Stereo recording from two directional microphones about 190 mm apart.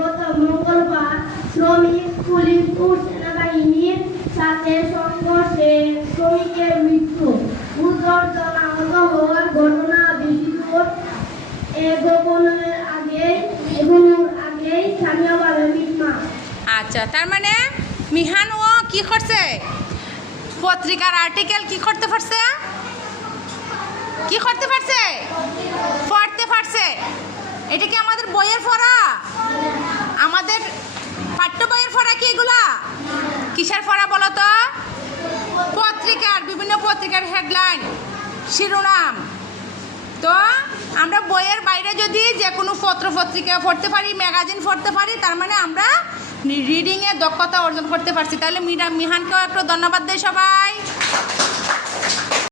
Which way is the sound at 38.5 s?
15° left (ahead or behind).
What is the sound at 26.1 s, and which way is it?
A woman's voice, 10° left (ahead or behind).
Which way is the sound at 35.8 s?
15° left (ahead or behind).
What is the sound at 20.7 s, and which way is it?
A woman's voice, 5° left (ahead or behind).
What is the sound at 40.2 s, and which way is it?
A woman's voice, 20° left (ahead or behind).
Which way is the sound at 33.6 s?
5° left (ahead or behind).